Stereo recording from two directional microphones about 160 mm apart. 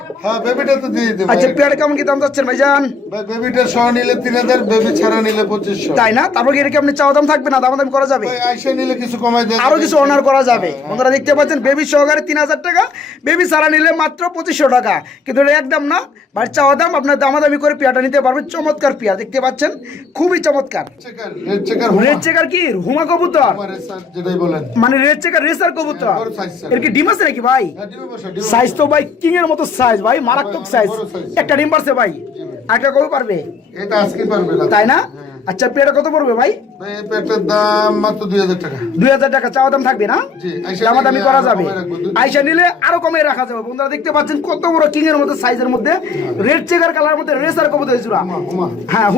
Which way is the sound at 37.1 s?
Centre (ahead or behind).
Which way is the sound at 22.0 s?
20° left (ahead or behind).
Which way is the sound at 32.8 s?
15° left (ahead or behind).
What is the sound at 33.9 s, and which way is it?
Speech, centre (ahead or behind).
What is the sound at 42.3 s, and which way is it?
A man's voice, 15° left (ahead or behind).